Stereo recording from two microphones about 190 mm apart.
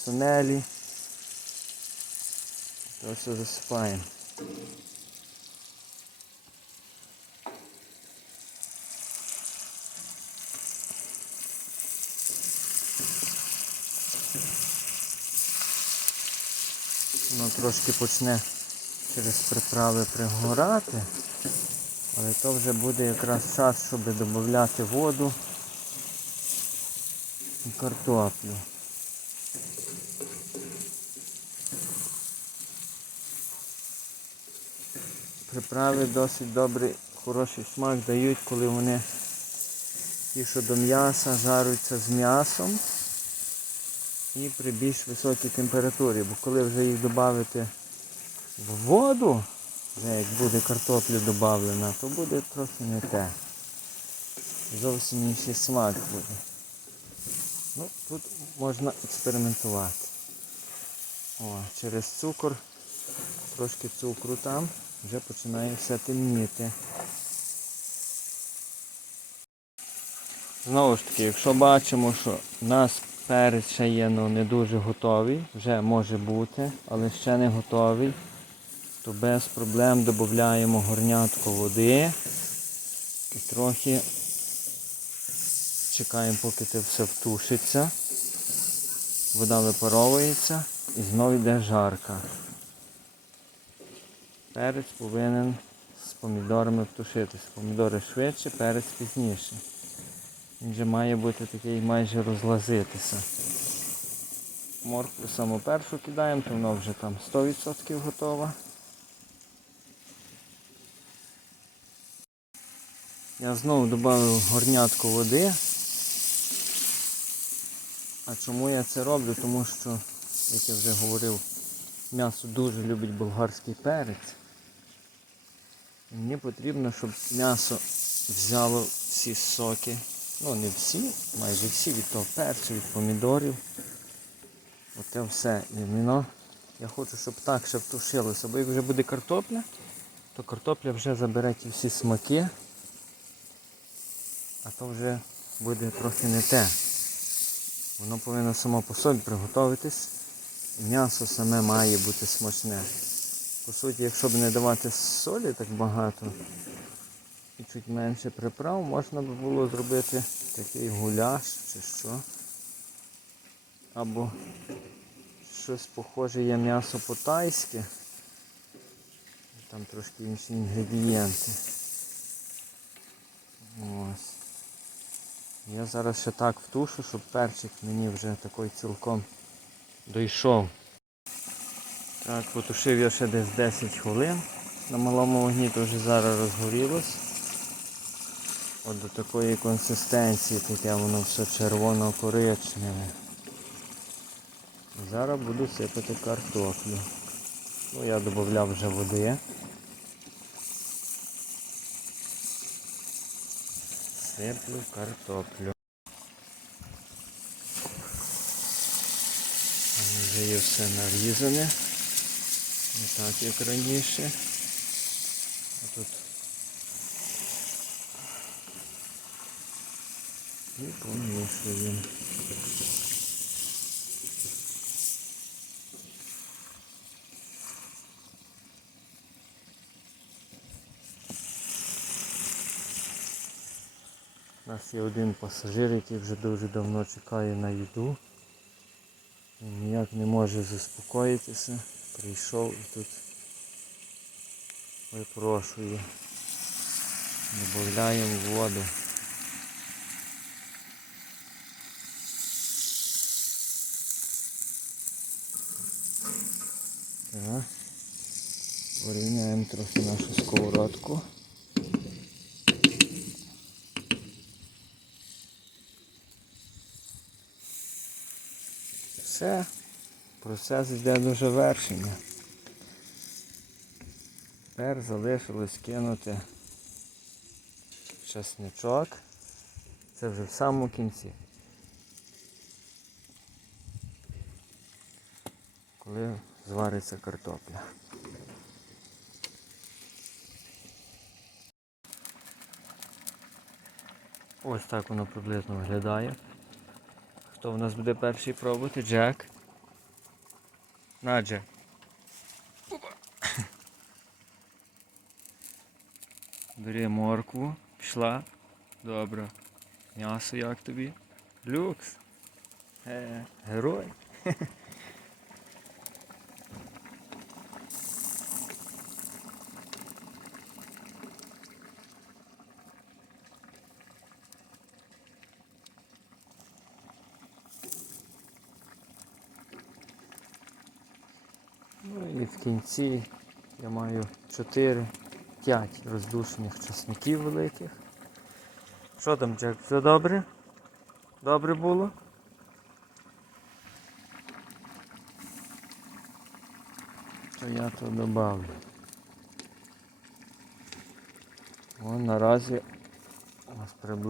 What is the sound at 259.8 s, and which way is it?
Stir, 20° left (ahead or behind).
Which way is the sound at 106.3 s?
15° left (ahead or behind).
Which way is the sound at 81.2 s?
10° left (ahead or behind).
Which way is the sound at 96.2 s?
15° left (ahead or behind).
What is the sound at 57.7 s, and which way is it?
Speech, 10° left (ahead or behind).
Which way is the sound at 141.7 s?
20° left (ahead or behind).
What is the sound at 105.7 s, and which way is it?
Speech, 25° left (ahead or behind).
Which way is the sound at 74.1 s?
15° left (ahead or behind).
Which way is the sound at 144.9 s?
20° left (ahead or behind).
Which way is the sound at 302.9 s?
5° left (ahead or behind).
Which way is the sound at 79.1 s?
25° left (ahead or behind).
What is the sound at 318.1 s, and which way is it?
Ratchet, 40° left (ahead or behind).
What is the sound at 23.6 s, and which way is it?
Speech, 15° left (ahead or behind).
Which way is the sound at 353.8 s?
15° left (ahead or behind).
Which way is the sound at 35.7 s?
20° left (ahead or behind).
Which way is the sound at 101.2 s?
20° left (ahead or behind).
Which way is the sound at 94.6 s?
25° left (ahead or behind).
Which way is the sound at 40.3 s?
15° left (ahead or behind).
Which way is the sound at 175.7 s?
20° left (ahead or behind).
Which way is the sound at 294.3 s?
10° left (ahead or behind).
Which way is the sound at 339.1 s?
15° left (ahead or behind).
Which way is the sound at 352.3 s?
25° left (ahead or behind).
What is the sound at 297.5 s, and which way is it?
Speech, 10° left (ahead or behind).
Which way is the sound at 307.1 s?
10° left (ahead or behind).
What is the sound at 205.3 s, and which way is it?
Speech, centre (ahead or behind).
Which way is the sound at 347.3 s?
20° left (ahead or behind).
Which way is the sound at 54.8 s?
20° left (ahead or behind).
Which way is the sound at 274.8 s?
30° left (ahead or behind).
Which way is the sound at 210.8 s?
10° left (ahead or behind).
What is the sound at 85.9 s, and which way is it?
Speech, 25° left (ahead or behind).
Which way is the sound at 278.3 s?
25° left (ahead or behind).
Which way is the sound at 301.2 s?
15° left (ahead or behind).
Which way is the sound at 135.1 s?
20° left (ahead or behind).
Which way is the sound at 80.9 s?
30° left (ahead or behind).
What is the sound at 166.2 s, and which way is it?
Speech, 20° left (ahead or behind).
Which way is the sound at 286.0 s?
15° left (ahead or behind).